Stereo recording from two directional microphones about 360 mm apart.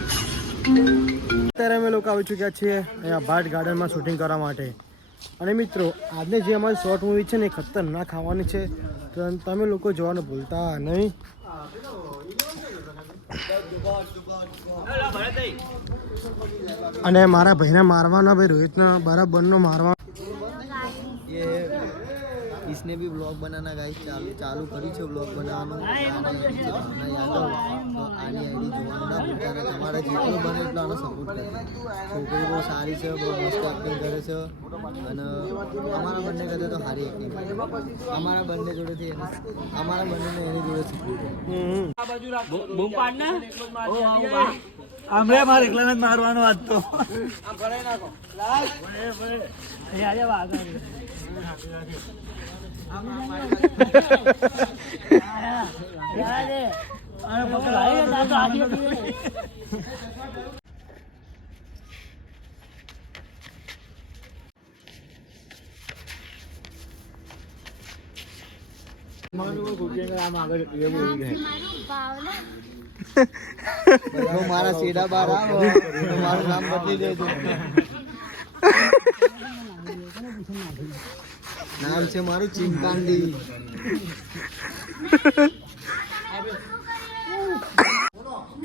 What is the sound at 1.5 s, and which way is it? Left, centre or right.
Speech, centre.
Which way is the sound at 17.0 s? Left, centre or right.
Centre.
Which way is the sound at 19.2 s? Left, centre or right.
Centre.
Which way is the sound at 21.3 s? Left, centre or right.
Right.